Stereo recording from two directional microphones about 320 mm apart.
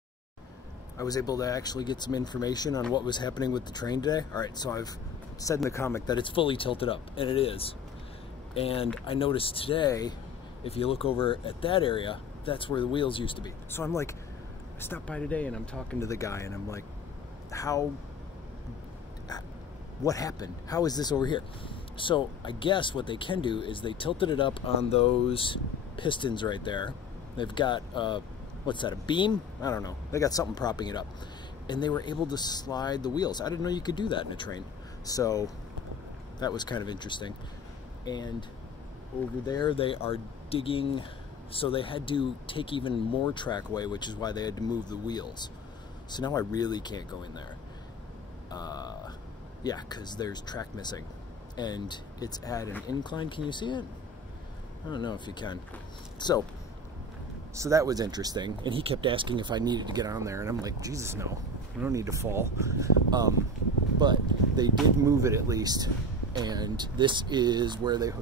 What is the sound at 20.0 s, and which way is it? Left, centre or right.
Speech, centre.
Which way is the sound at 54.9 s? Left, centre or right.
Centre.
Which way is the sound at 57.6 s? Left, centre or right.
Centre.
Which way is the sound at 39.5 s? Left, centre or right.
Centre.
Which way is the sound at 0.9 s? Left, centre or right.
Centre.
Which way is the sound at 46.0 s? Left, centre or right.
Centre.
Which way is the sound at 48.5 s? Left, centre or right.
Centre.